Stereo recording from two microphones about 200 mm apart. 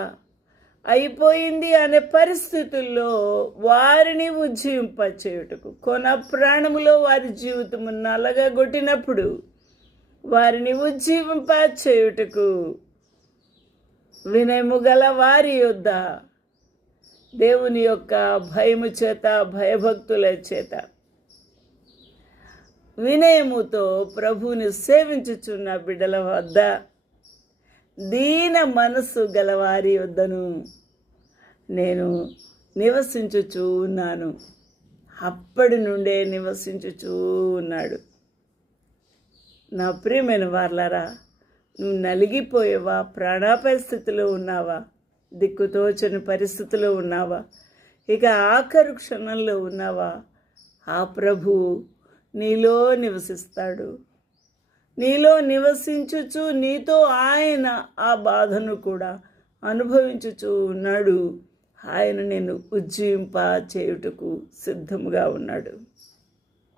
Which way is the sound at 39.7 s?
15° left (ahead or behind).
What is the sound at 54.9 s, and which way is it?
Speech, 15° left (ahead or behind).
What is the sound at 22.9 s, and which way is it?
Speech, 10° left (ahead or behind).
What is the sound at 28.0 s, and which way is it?
Speech, 10° left (ahead or behind).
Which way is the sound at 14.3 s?
10° left (ahead or behind).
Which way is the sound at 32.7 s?
15° left (ahead or behind).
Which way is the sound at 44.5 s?
15° left (ahead or behind).